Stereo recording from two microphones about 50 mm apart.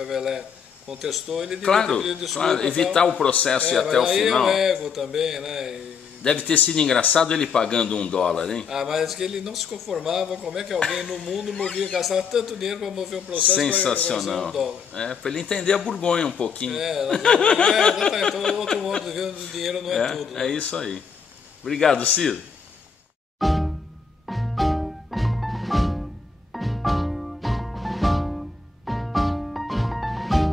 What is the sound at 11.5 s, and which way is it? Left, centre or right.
A man's voice, centre.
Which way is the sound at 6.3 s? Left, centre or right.
Left.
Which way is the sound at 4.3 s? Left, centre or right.
Centre.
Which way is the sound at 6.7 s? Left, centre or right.
Centre.